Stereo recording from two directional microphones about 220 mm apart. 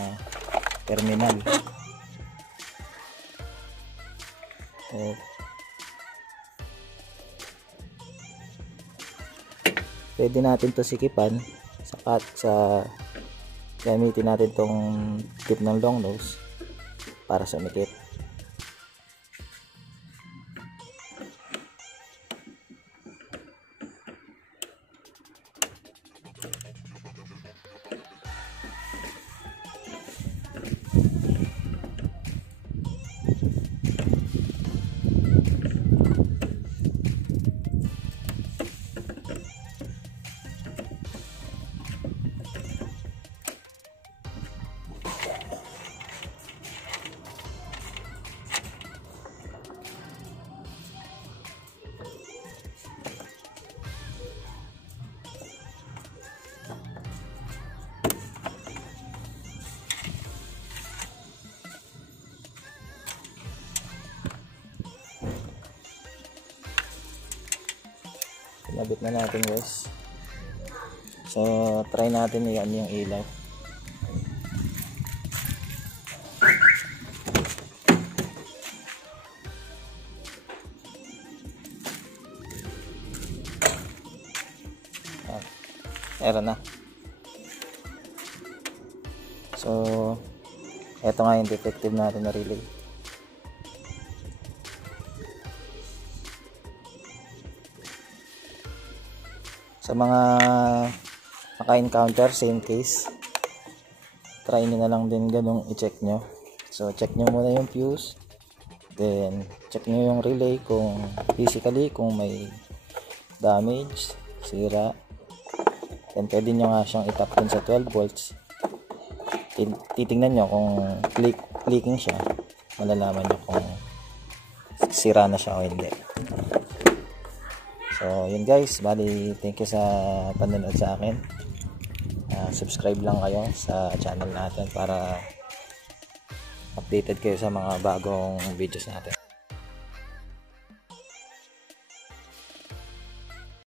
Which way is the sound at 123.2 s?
5° right (ahead or behind).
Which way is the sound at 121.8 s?
30° right (ahead or behind).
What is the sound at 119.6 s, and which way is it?
Speech, 25° right (ahead or behind).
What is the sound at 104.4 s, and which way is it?
Speech, 25° right (ahead or behind).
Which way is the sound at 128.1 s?
Centre (ahead or behind).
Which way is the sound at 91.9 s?
15° right (ahead or behind).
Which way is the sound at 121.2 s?
20° right (ahead or behind).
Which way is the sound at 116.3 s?
20° right (ahead or behind).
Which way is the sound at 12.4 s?
10° right (ahead or behind).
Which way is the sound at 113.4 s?
25° right (ahead or behind).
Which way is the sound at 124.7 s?
5° right (ahead or behind).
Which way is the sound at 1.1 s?
25° right (ahead or behind).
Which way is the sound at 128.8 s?
10° right (ahead or behind).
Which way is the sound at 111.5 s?
20° right (ahead or behind).